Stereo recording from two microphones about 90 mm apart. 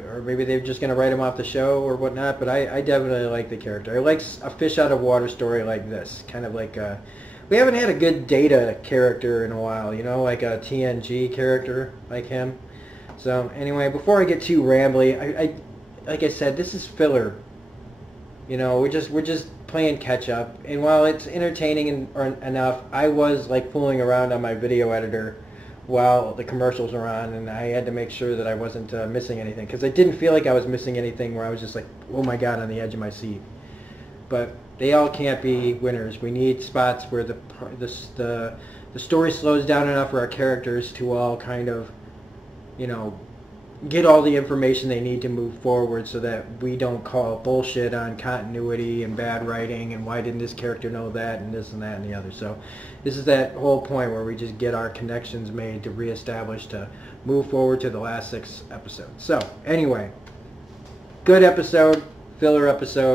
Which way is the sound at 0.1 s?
15° left (ahead or behind).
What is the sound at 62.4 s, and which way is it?
Speech, 5° left (ahead or behind).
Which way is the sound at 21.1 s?
15° left (ahead or behind).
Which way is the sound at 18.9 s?
15° left (ahead or behind).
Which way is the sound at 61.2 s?
15° left (ahead or behind).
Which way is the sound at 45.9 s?
15° left (ahead or behind).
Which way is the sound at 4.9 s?
Centre (ahead or behind).